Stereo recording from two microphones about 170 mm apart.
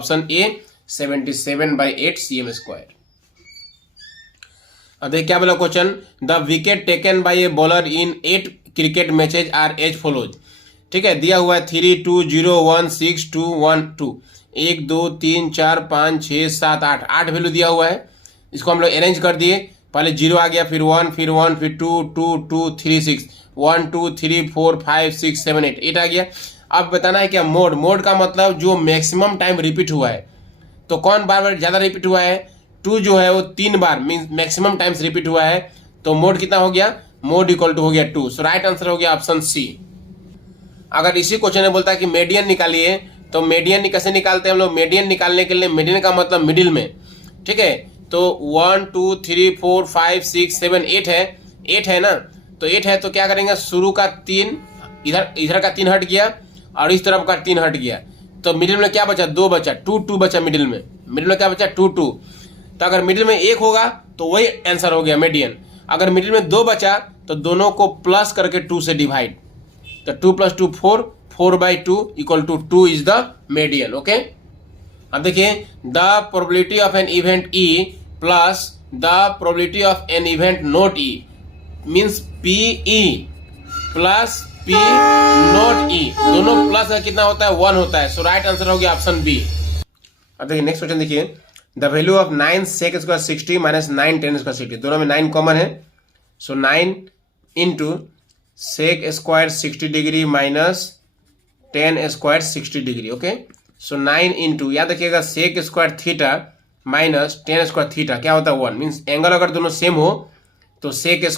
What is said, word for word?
Option A seventy seven by eight C M square. अब देखिए क्या बोला question, the wicket taken by a bowler in eight cricket matches are as follows. ठीक है, दिया हुआ है three to zero one six to one two, एक दो तीन चार पाँच छः सात आठ, आठ वैल्यू दिया हुआ है। इसको हम लोग अरेंज कर दिए, पहले जीरो आ गया, फिर वन, फिर वन, फिर to, to to three six, one two three four five six seven eight, eight आ गया। अब बताना है क्या मोड, मोड का मतलब जो मैक्सिमम टाइम रिपीट हुआ है। तो कौन बार बार ज़्यादा रिपीट हुआ है, टू जो है वो तीन बार मीन्स मैक्सिमम टाइम्स रिपीट हुआ है, तो मोड कितना हो गया, मोड इक्वल टू हो गया टू। सो राइट आंसर हो गया ऑप्शन सी। अगर इसी क्वेश्चन में बोलता है कि मीडियन निकालिए, तो मीडियन कैसे निकालते हैं हम लोग, मीडियन निकालने के लिए मीडियन का मतलब मिडिल में। ठीक है, तो one two three four five six seven eight है, एट है ना, तो एट है तो क्या करेंगे, शुरू का तीन इधर इधर का तीन हट गया और इस तरफ का तीन हट गया, तो मिडिल में क्या बचा, दो बचा, टू टू बचा मिडिल में, मिडिल में क्या बचा, टू टू। तो अगर मिडिल में एक होगा तो वही आंसर हो गया मीडियन। अगर मिडिल में दो बचा तो दोनों को प्लस करके टू से डिवाइड, तो two plus two four, four by two equal to two is the median. Okay, अब देखिए the probability of an event E plus the probability of an event not E means P E plus P not ई, दोनों plus का कितना होता है, one होता है। सो right answer हो गया ऑप्शन बी। अब देखिए नेक्स्ट क्वेश्चन देखिए, the value of nine sec square sixty minus nine ten square sixty, दोनों में नाइन कॉमन है। So nine into sec square sixty degree minus ten square sixty degree. Okay, so nine into याद रखिएगा sec square theta minus ten square theta क्या होता है, one means angle अगर दोनों सेम हो तो सेक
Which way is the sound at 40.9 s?
25° left (ahead or behind).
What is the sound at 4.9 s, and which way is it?
Speech, 35° left (ahead or behind).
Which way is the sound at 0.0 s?
30° left (ahead or behind).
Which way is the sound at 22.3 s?
30° left (ahead or behind).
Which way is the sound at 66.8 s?
35° left (ahead or behind).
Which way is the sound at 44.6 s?
30° left (ahead or behind).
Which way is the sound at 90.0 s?
15° left (ahead or behind).